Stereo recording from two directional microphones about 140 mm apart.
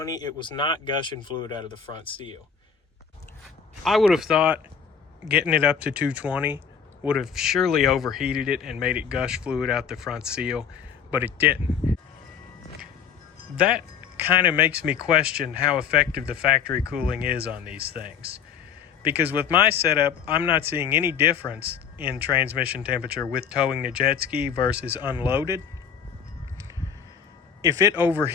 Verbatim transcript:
It was not gushing fluid out of the front seal. I would have thought getting it up to two twenty would have surely overheated it and made it gush fluid out the front seal, but it didn't. That kind of makes me question how effective the factory cooling is on these things. Because with my setup, I'm not seeing any difference in transmission temperature with towing the jet ski versus unloaded. If it overheats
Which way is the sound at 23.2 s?
20° left (ahead or behind).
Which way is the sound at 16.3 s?
90° right.